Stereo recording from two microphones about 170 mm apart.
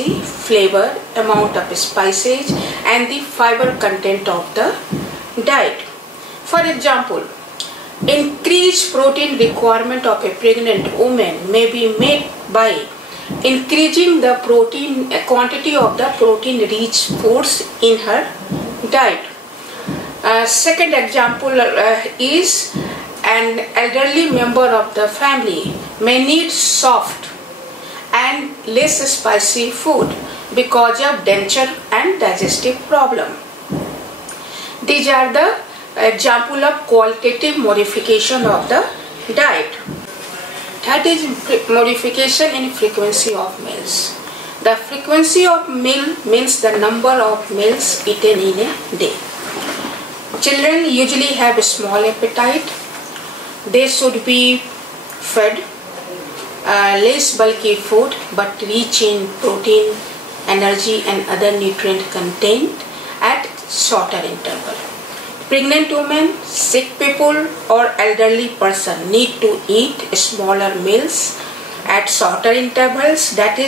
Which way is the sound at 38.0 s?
Centre (ahead or behind).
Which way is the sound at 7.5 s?
Centre (ahead or behind).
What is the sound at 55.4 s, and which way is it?
Speech, 10° right (ahead or behind).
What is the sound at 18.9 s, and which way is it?
Speech, centre (ahead or behind).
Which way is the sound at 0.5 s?
Centre (ahead or behind).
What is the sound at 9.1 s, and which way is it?
A woman's voice, centre (ahead or behind).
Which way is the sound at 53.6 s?
Centre (ahead or behind).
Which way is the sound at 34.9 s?
5° right (ahead or behind).